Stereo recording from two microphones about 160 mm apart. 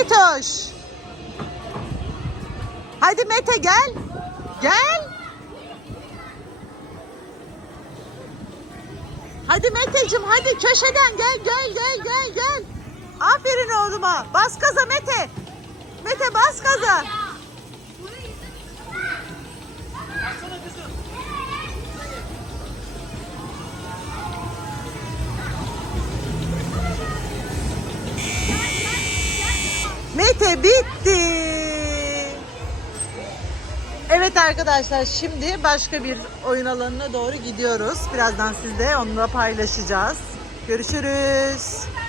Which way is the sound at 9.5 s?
30° right (ahead or behind).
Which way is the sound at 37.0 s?
40° right (ahead or behind).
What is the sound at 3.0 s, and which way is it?
Speech, 20° right (ahead or behind).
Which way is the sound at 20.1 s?
Centre (ahead or behind).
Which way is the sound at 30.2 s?
20° right (ahead or behind).